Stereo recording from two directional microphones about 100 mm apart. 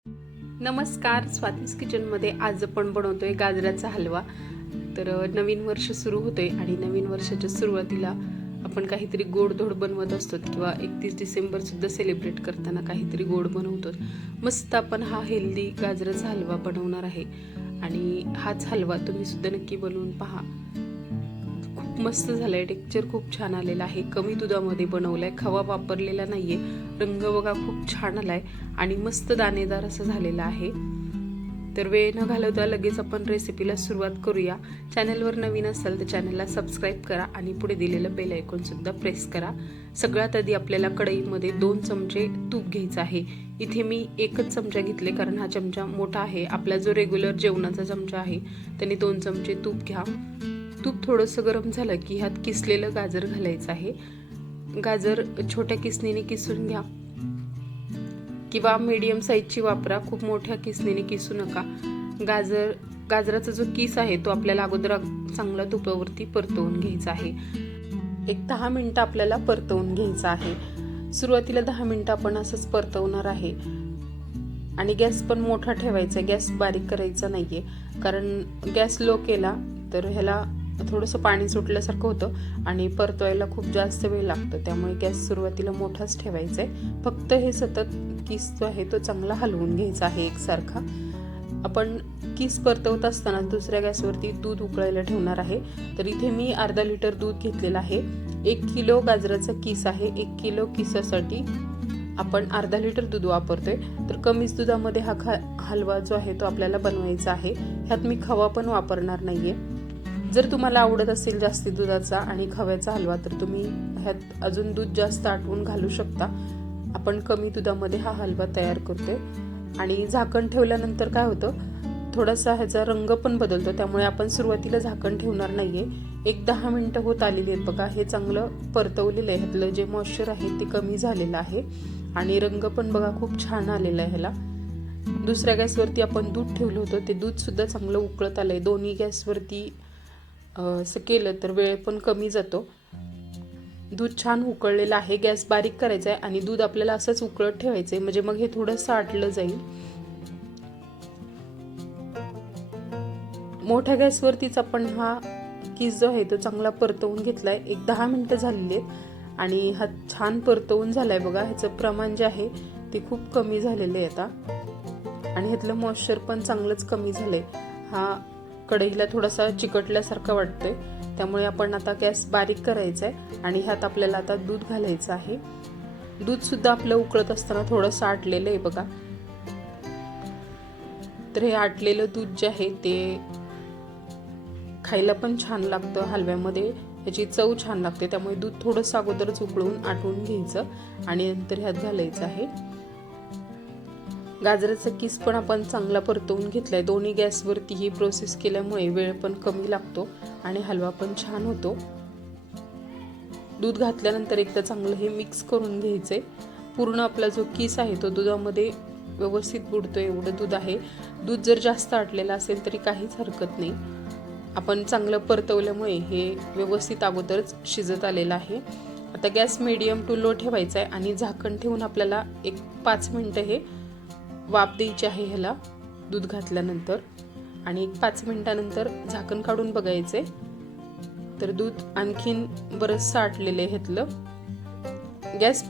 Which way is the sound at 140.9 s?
20° right (ahead or behind).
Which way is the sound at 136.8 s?
Centre (ahead or behind).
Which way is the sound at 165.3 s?
30° right (ahead or behind).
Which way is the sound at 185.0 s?
20° right (ahead or behind).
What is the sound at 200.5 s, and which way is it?
A woman's voice, 20° right (ahead or behind).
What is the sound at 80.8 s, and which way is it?
Speech, 10° right (ahead or behind).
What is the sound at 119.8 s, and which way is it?
A woman's voice, 30° right (ahead or behind).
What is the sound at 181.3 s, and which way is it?
A woman's voice, 10° right (ahead or behind).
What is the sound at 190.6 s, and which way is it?
A woman's voice, 15° right (ahead or behind).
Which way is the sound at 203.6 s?
10° right (ahead or behind).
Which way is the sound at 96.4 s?
15° right (ahead or behind).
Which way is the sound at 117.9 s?
30° right (ahead or behind).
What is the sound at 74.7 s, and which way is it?
A woman's voice, 15° right (ahead or behind).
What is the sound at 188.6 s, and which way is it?
A woman's voice, 10° right (ahead or behind).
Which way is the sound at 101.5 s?
Centre (ahead or behind).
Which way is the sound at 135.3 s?
20° right (ahead or behind).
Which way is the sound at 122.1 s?
15° right (ahead or behind).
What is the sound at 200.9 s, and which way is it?
A woman's voice, centre (ahead or behind).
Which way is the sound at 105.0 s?
25° right (ahead or behind).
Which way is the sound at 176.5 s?
20° right (ahead or behind).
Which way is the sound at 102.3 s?
15° right (ahead or behind).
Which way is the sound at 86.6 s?
15° right (ahead or behind).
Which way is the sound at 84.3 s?
Centre (ahead or behind).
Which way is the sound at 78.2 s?
Centre (ahead or behind).